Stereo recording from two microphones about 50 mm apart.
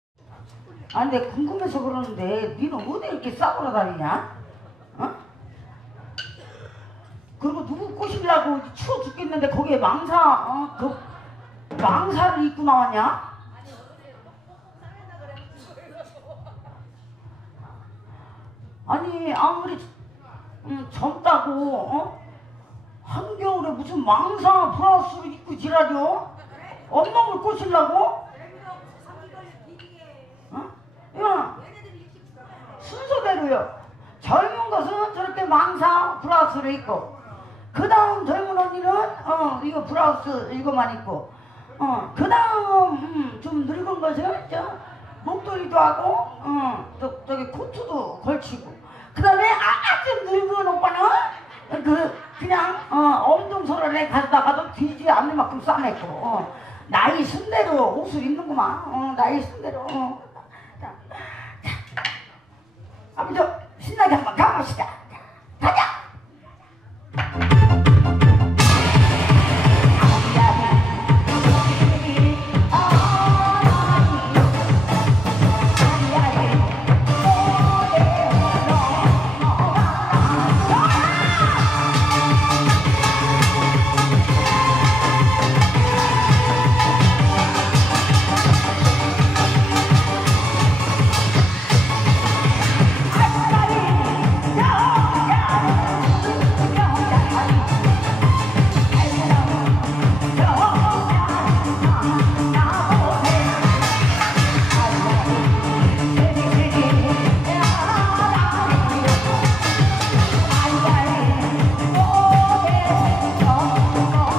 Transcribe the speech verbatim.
아니 내가 궁금해서 그러는데 니는 어디 이렇게 싸우러 다니냐? 어? 그리고 누구 꼬시려고 추워 죽겠는데 거기에 망사 어? 그 망사를 입고 나왔냐? 아니 아무리 음, 젊다고 어? 한겨울에 무슨 망사 브라우스를 입고 지라죠? 엄마를 꼬시려고? 어? 야, 순서대로요. 젊은 것은 저렇게 망사 브라우스를 입고, 그 다음 젊은 언니는 어 이거 브라우스 이거만 입고, 어 그 다음 음, 좀 늙은 것은 저 목도리도 하고, 어 저, 저기 코트도 걸치고, 그 다음에 아주 늙은 오빠는 그 그냥 어 엄동설에 가다가도 뒤지지 않을 만큼 싸매고, 어. 나이 순대로 옷을 입는구만. 어, 나이 순대로. 어. 자, 자. 아버지 신나게 한번 가봅시다. 가자.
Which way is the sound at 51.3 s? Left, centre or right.
Centre.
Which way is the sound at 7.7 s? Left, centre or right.
Centre.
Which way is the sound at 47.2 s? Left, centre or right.
Centre.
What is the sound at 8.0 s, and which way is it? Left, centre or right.
A woman's voice, centre.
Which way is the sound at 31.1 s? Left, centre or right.
Centre.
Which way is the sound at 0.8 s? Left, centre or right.
Centre.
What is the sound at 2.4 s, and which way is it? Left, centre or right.
Speech, centre.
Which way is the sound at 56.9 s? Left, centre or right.
Centre.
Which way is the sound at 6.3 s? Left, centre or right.
Centre.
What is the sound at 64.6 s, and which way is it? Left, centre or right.
Dog, centre.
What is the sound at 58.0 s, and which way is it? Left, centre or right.
A woman's voice, centre.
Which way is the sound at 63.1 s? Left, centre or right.
Left.